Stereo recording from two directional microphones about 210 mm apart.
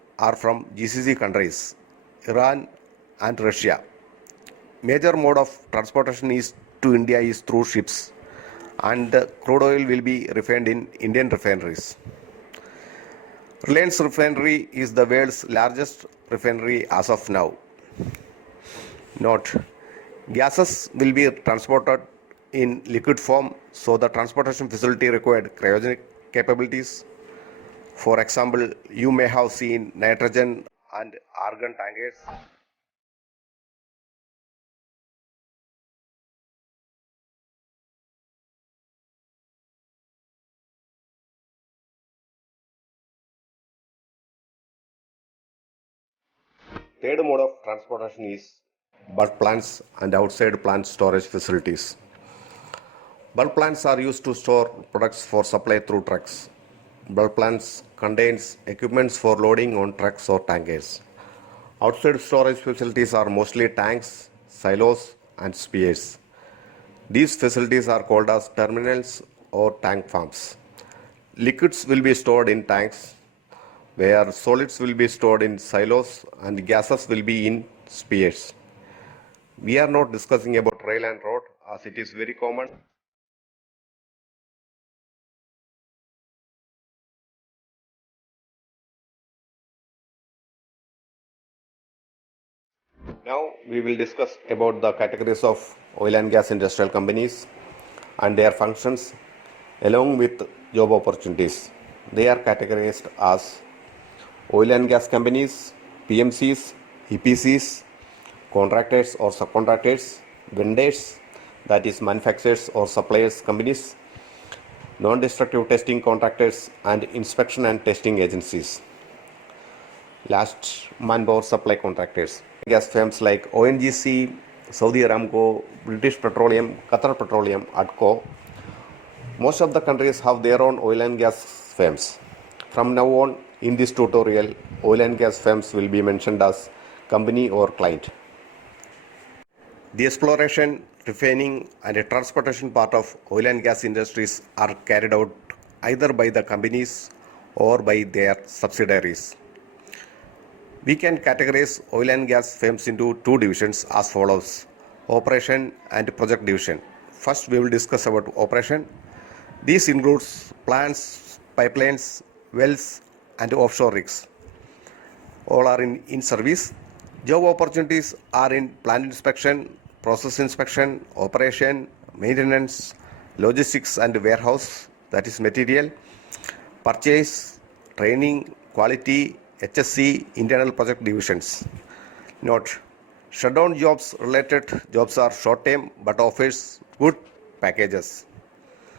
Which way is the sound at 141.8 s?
45° right (ahead or behind).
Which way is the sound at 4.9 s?
40° right (ahead or behind).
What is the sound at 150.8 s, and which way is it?
A man's voice, 45° right (ahead or behind).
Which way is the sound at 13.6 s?
45° right (ahead or behind).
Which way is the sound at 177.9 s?
45° right (ahead or behind).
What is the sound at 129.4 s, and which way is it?
Speech, 25° right (ahead or behind).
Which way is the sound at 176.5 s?
45° right (ahead or behind).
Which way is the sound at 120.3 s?
30° right (ahead or behind).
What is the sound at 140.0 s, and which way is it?
A man's voice, 40° right (ahead or behind).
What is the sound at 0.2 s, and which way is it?
A man's voice, 40° right (ahead or behind).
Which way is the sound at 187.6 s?
50° right (ahead or behind).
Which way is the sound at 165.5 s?
45° right (ahead or behind).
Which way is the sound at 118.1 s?
25° right (ahead or behind).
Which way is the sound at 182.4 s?
45° right (ahead or behind).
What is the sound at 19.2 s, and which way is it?
A man's voice, 45° right (ahead or behind).